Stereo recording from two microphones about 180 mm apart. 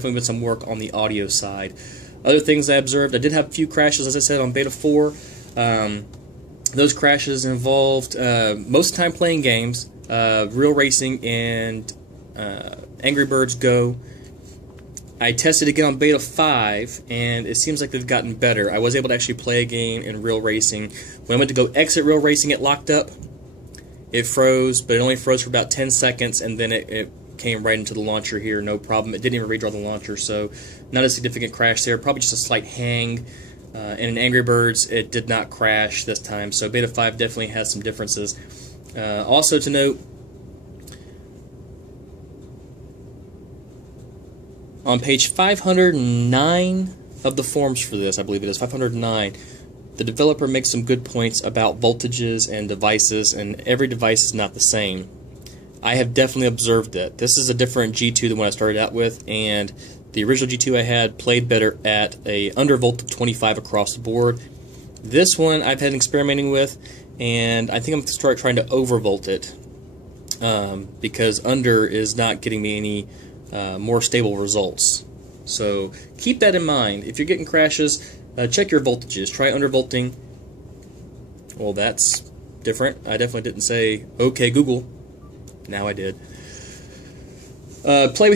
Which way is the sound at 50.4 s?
50° right (ahead or behind).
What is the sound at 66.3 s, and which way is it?
Speech, 40° right (ahead or behind).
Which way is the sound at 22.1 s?
55° right (ahead or behind).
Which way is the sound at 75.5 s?
60° right (ahead or behind).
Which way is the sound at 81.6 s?
55° right (ahead or behind).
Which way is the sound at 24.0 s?
55° right (ahead or behind).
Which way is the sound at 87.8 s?
60° right (ahead or behind).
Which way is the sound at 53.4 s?
45° right (ahead or behind).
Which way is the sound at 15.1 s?
60° right (ahead or behind).